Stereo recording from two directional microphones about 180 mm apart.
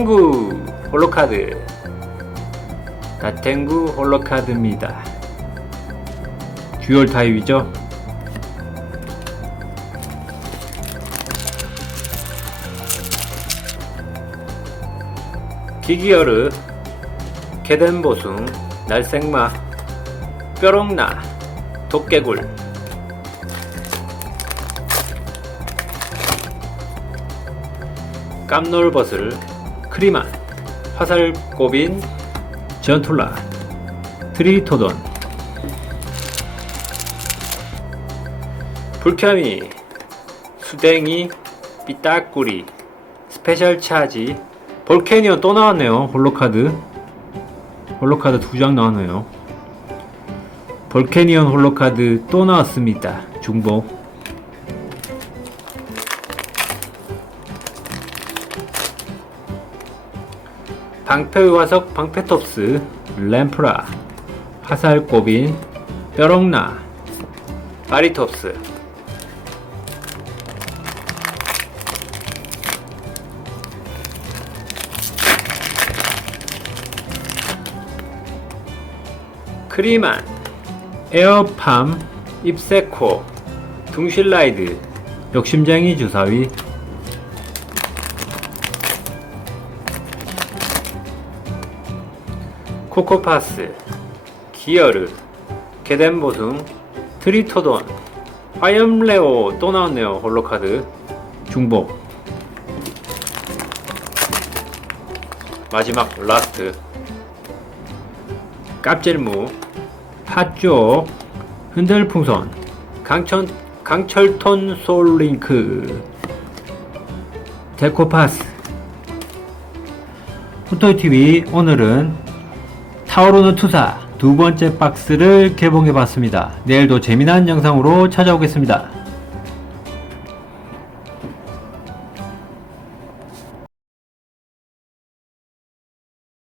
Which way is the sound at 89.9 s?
5° left (ahead or behind).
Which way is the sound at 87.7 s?
15° left (ahead or behind).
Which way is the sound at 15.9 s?
10° left (ahead or behind).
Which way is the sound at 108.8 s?
5° left (ahead or behind).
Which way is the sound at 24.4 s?
20° left (ahead or behind).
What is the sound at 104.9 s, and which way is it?
Music, 15° left (ahead or behind).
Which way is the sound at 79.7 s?
5° left (ahead or behind).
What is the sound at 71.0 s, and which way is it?
Crumpling, centre (ahead or behind).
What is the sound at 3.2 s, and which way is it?
Speech, 5° left (ahead or behind).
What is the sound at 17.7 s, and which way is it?
Speech, 5° left (ahead or behind).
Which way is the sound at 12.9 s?
Centre (ahead or behind).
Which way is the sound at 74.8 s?
Centre (ahead or behind).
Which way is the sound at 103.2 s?
25° left (ahead or behind).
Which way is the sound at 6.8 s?
Centre (ahead or behind).